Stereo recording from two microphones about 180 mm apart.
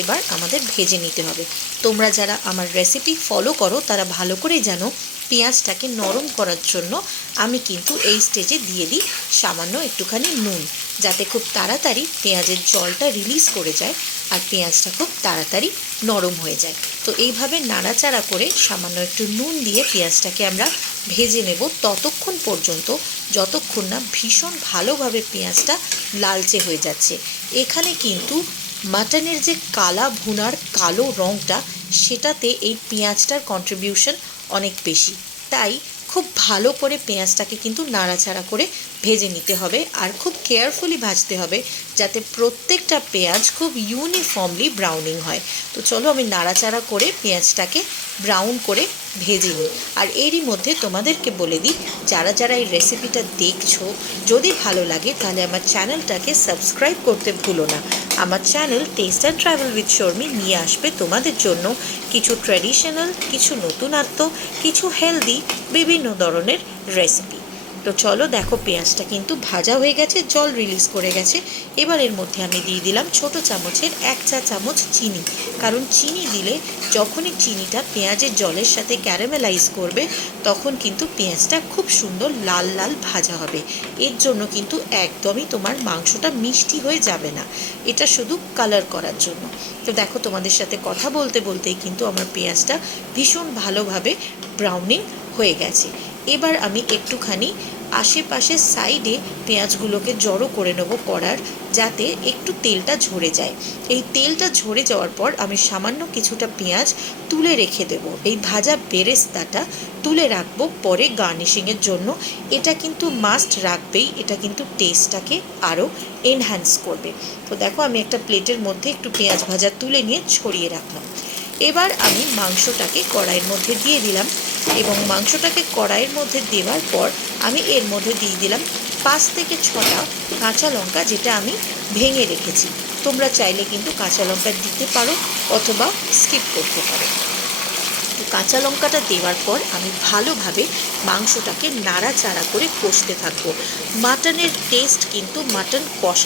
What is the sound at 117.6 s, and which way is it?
A woman's voice, 15° left (ahead or behind).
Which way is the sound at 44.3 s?
10° left (ahead or behind).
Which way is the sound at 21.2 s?
15° left (ahead or behind).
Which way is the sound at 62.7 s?
10° left (ahead or behind).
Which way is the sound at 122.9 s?
15° left (ahead or behind).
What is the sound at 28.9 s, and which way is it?
Frying, 15° left (ahead or behind).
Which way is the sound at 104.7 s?
15° left (ahead or behind).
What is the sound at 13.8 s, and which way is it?
Frying, 15° left (ahead or behind).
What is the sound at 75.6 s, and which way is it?
Speech, 10° left (ahead or behind).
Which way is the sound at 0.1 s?
15° left (ahead or behind).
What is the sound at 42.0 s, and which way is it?
Speech, 15° left (ahead or behind).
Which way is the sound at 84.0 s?
10° left (ahead or behind).